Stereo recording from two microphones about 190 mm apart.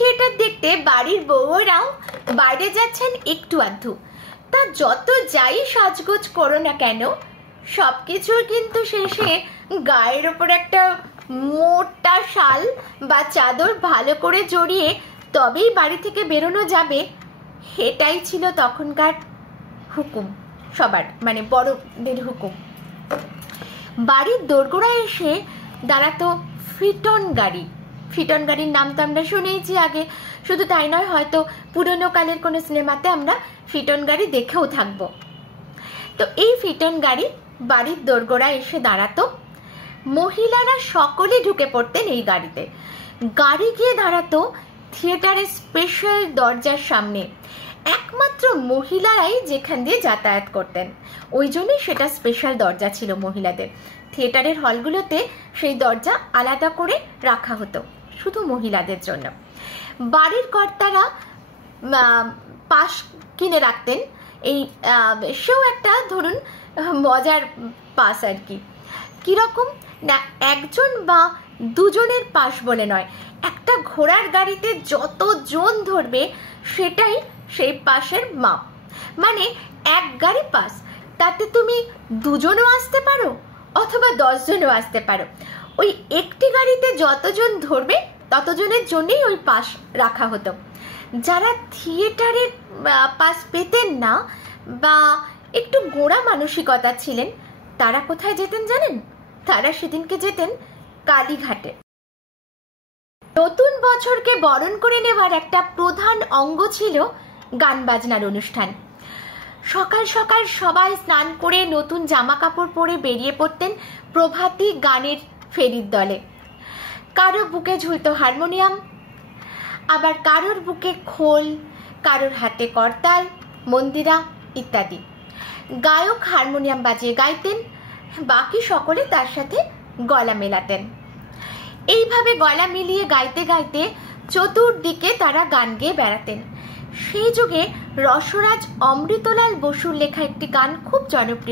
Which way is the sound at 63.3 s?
20° right (ahead or behind).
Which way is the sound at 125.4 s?
20° right (ahead or behind).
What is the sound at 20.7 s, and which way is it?
A woman's voice, 20° right (ahead or behind).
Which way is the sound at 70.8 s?
20° right (ahead or behind).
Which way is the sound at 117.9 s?
25° right (ahead or behind).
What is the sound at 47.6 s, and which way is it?
A woman's voice, 20° right (ahead or behind).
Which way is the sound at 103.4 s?
20° right (ahead or behind).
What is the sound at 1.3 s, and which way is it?
A woman's voice, 25° right (ahead or behind).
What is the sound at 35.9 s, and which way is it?
Speech, 25° right (ahead or behind).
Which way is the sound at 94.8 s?
25° right (ahead or behind).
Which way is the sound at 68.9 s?
20° right (ahead or behind).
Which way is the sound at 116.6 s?
25° right (ahead or behind).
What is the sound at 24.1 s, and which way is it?
A woman's voice, 20° right (ahead or behind).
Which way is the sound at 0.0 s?
25° right (ahead or behind).